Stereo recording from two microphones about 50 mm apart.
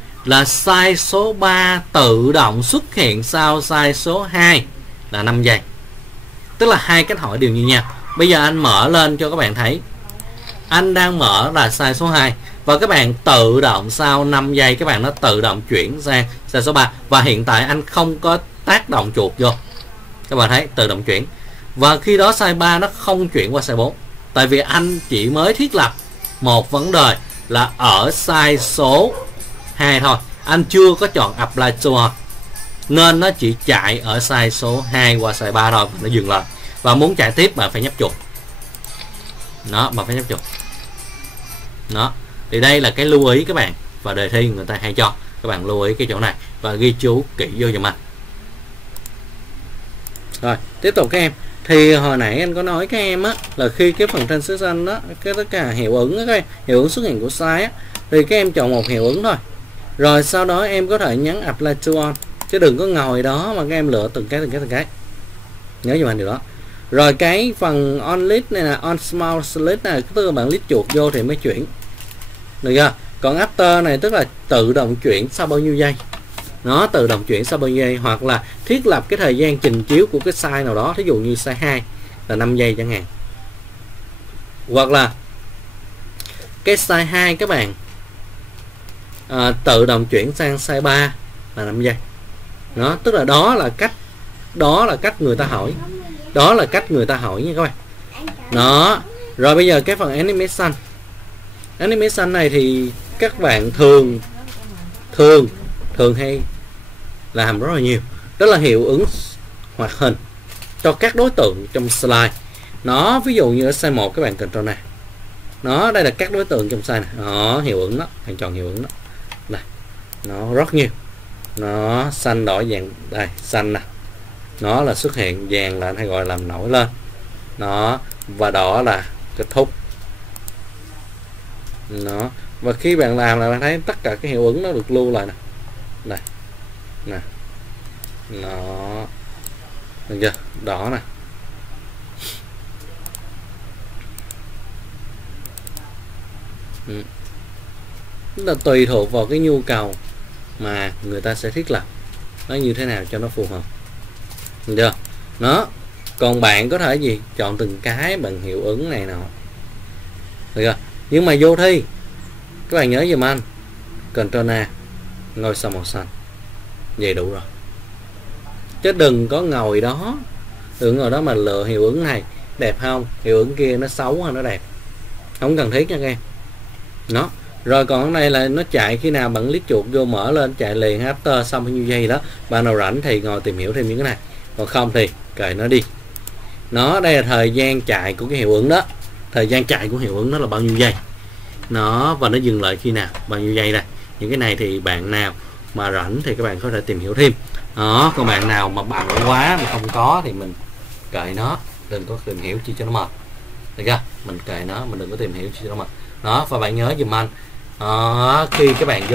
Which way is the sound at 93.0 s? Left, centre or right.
Centre.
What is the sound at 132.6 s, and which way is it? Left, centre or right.
Speech, centre.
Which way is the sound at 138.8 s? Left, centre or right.
Centre.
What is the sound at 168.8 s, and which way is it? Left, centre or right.
A man's voice, centre.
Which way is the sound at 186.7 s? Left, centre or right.
Centre.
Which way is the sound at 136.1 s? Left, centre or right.
Left.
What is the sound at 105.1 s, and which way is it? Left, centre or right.
Speech, centre.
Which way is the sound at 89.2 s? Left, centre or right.
Centre.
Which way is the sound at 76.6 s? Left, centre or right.
Centre.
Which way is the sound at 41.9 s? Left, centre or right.
Centre.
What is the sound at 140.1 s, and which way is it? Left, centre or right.
Speech, centre.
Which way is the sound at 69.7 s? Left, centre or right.
Centre.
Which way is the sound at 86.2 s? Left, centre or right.
Centre.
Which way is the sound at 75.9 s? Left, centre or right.
Centre.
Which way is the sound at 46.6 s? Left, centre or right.
Centre.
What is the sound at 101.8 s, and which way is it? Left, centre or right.
Speech, centre.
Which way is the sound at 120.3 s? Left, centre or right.
Centre.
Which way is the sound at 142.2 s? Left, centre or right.
Centre.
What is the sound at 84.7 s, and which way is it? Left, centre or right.
Speech, centre.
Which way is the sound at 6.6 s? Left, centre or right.
Centre.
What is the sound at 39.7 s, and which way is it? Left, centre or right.
Speech, centre.